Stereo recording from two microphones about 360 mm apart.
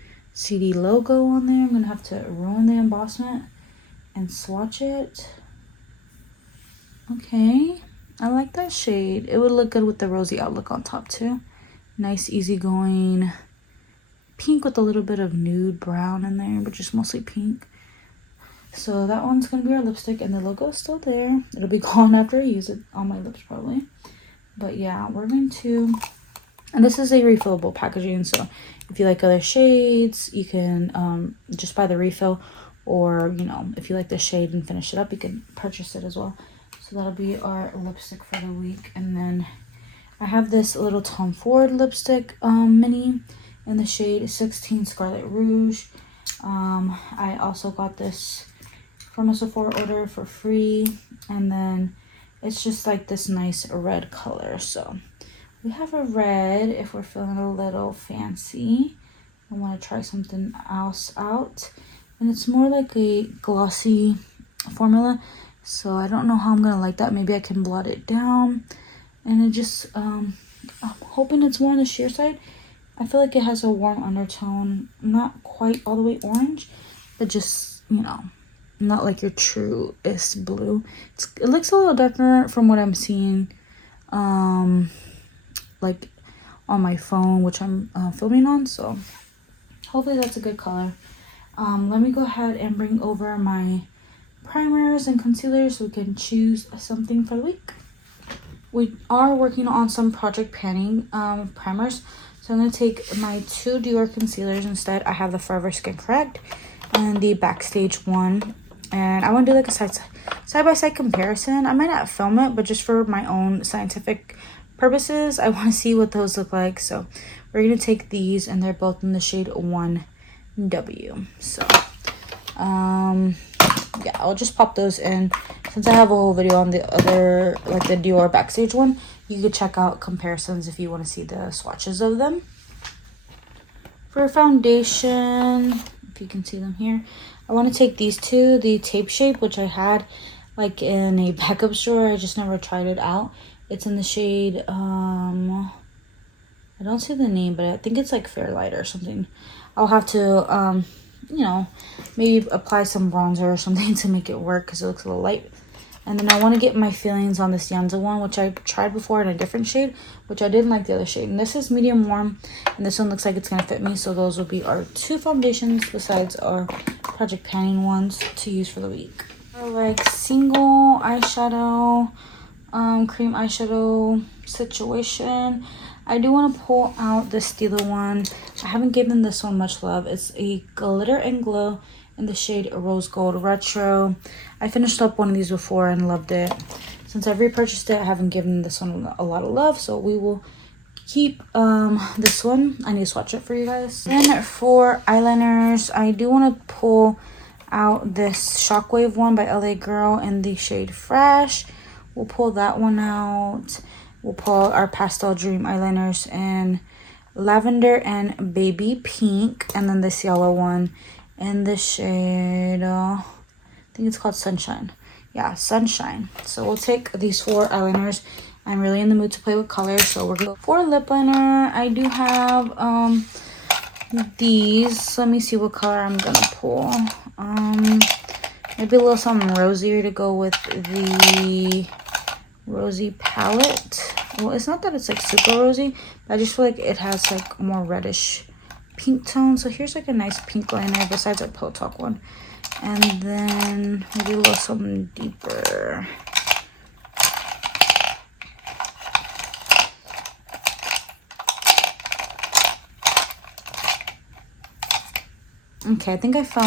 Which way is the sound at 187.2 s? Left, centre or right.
Centre.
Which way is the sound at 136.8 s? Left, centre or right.
Centre.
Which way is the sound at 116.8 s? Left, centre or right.
Centre.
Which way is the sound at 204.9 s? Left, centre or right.
Right.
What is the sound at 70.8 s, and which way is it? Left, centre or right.
Speech, centre.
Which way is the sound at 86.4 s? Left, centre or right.
Centre.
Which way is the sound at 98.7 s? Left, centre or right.
Centre.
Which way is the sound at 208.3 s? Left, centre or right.
Centre.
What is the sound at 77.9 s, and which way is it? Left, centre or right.
Speech, centre.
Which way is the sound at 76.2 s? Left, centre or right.
Left.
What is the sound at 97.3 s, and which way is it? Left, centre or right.
Speech, centre.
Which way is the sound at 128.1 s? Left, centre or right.
Centre.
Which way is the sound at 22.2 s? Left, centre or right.
Centre.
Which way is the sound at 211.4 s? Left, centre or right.
Right.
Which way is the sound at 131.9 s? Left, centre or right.
Centre.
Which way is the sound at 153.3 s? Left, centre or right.
Right.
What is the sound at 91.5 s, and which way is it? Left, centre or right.
Speech, centre.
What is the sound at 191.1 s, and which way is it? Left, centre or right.
Speech, centre.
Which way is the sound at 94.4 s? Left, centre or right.
Centre.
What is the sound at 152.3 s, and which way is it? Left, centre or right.
Speech, centre.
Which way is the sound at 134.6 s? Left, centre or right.
Centre.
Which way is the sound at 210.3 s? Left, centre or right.
Centre.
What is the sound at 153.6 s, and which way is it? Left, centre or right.
Speech, centre.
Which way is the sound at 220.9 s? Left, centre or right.
Centre.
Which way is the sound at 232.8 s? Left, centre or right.
Centre.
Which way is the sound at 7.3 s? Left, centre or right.
Centre.